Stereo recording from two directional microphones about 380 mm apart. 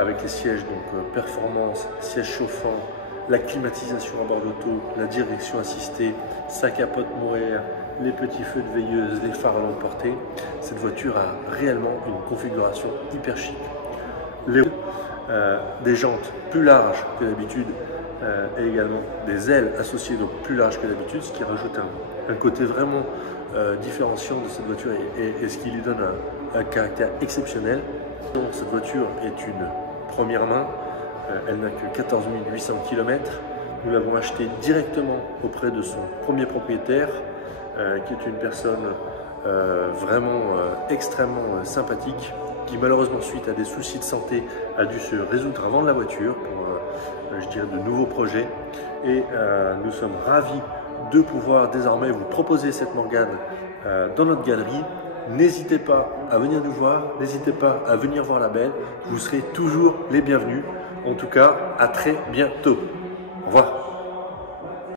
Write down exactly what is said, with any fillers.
Avec les sièges donc euh, performance, siège chauffant, la climatisation à bord d'auto, la direction assistée, sa capote Mohair, les petits feux de veilleuse, les phares à longue portée, cette voiture a réellement une configuration hyper chic. Les euh, des jantes plus larges que d'habitude euh, et également des ailes associées donc plus larges que d'habitude, ce qui rajoute un, un côté vraiment euh, différenciant de cette voiture et, et, et ce qui lui donne un, un caractère exceptionnel. Donc, cette voiture est une première main, euh, elle n'a que quatorze mille huit cents kilomètres. Nous l'avons achetée directement auprès de son premier propriétaire, euh, qui est une personne euh, vraiment euh, extrêmement euh, sympathique, qui malheureusement suite à des soucis de santé a dû se résoudre à vendre la voiture pour, euh, je dirais, de nouveaux projets. Et euh, nous sommes ravis de pouvoir désormais vous proposer cette Morgane euh, dans notre galerie. N'hésitez pas à venir nous voir, n'hésitez pas à venir voir la belle, vous serez toujours les bienvenus. En tout cas, à très bientôt. Au revoir.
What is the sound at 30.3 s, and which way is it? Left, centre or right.
Speech, left.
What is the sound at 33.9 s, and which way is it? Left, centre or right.
Speech, left.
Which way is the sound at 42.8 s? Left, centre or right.
Left.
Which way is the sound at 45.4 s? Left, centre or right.
Left.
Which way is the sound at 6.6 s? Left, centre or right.
Left.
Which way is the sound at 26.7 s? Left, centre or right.
Left.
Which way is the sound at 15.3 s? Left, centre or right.
Left.